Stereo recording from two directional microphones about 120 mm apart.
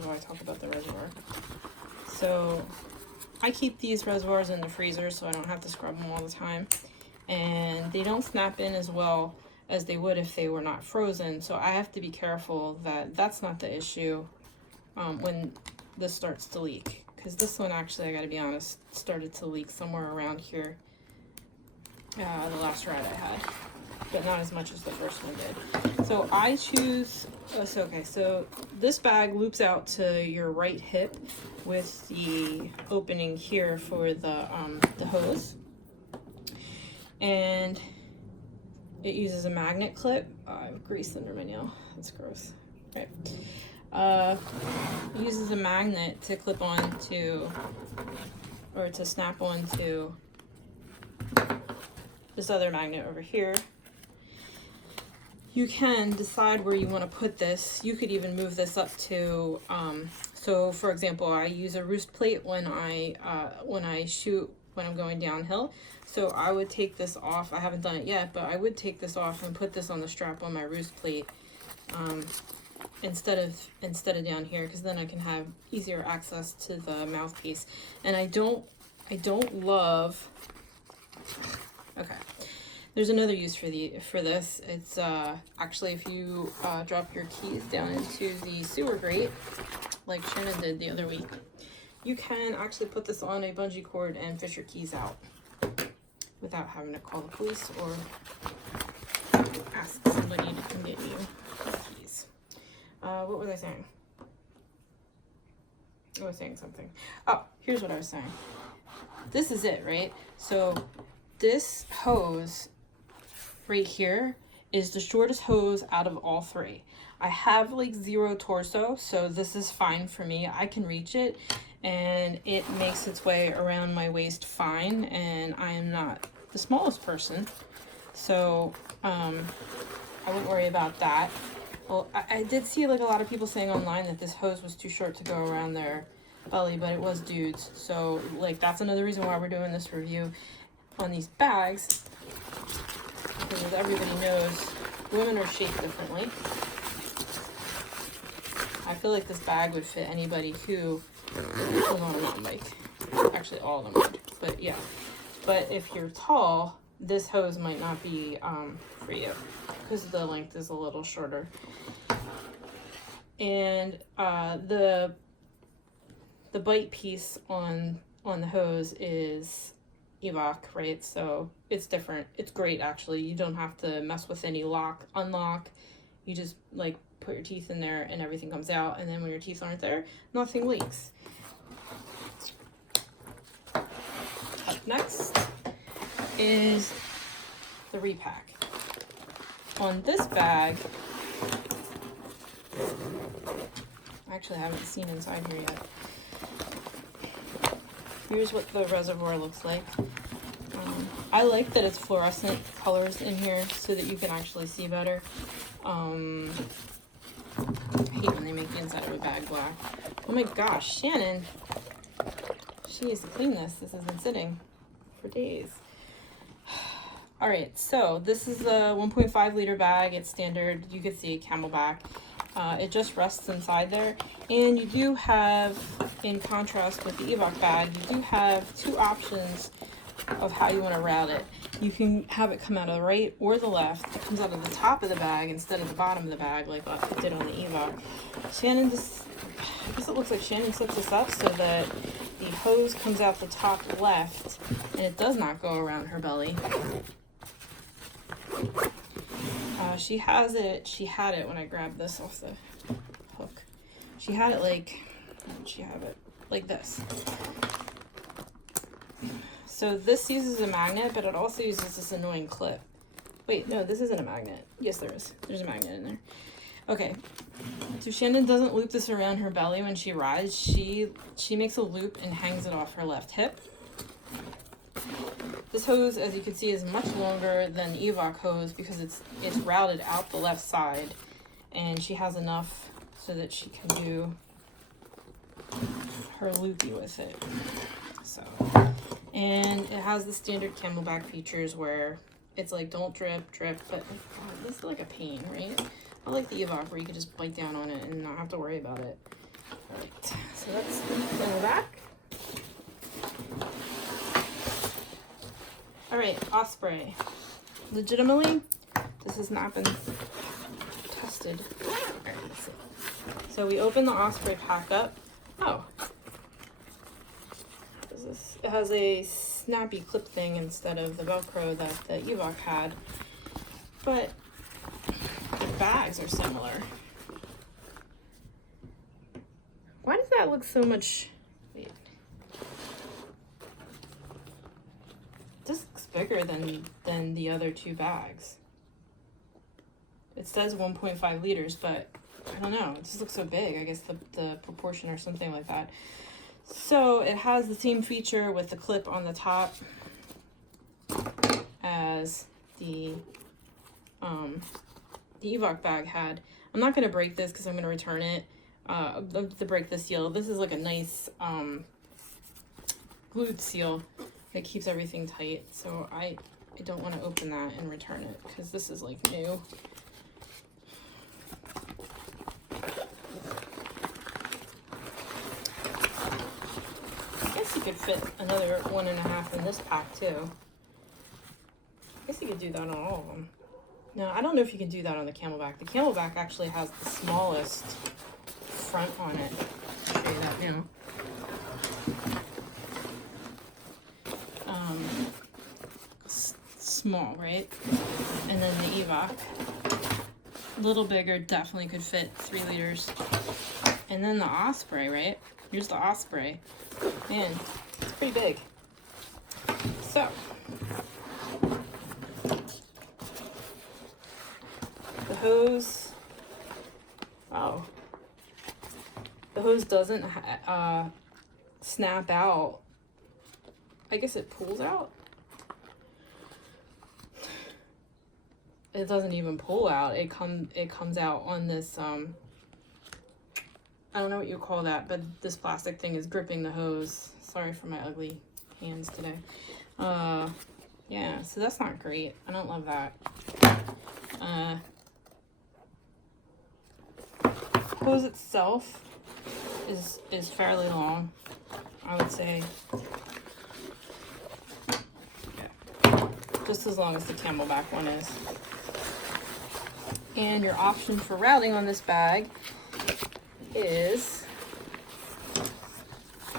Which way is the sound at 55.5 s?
45° right (ahead or behind).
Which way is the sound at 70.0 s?
45° right (ahead or behind).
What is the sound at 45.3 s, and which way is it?
A woman's voice, 55° right (ahead or behind).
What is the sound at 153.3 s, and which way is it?
Speech, 45° right (ahead or behind).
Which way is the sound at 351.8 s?
65° right (ahead or behind).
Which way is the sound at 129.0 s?
60° right (ahead or behind).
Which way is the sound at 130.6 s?
45° right (ahead or behind).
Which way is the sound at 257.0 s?
25° right (ahead or behind).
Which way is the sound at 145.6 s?
40° right (ahead or behind).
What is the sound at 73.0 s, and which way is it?
A woman's voice, 45° right (ahead or behind).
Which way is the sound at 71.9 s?
30° right (ahead or behind).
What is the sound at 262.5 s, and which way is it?
Speech, 65° right (ahead or behind).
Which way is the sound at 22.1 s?
45° right (ahead or behind).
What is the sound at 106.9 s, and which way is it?
Speech, 40° right (ahead or behind).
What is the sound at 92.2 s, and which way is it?
A woman's voice, 50° right (ahead or behind).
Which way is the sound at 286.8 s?
35° right (ahead or behind).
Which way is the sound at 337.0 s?
60° right (ahead or behind).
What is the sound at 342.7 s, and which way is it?
A woman's voice, 65° right (ahead or behind).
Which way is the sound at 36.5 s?
55° right (ahead or behind).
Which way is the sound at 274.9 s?
20° left (ahead or behind).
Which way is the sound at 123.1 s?
90° right.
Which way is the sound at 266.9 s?
50° right (ahead or behind).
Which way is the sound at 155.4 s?
45° right (ahead or behind).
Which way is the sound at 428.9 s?
45° right (ahead or behind).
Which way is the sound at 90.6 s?
50° right (ahead or behind).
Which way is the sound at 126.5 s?
70° right (ahead or behind).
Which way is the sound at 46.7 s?
50° right (ahead or behind).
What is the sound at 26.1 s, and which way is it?
Speech, 55° right (ahead or behind).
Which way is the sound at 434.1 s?
35° right (ahead or behind).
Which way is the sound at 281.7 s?
55° right (ahead or behind).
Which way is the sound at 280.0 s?
45° right (ahead or behind).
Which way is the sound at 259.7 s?
65° right (ahead or behind).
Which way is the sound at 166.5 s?
45° right (ahead or behind).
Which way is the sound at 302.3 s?
55° right (ahead or behind).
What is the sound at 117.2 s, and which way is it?
Speech, 40° right (ahead or behind).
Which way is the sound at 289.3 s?
60° right (ahead or behind).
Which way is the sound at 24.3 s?
65° right (ahead or behind).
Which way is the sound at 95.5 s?
55° right (ahead or behind).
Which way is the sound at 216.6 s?
50° right (ahead or behind).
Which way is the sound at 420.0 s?
45° right (ahead or behind).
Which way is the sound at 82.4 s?
55° right (ahead or behind).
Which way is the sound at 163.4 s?
45° right (ahead or behind).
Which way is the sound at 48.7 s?
60° right (ahead or behind).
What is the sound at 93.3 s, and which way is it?
Speech, 40° right (ahead or behind).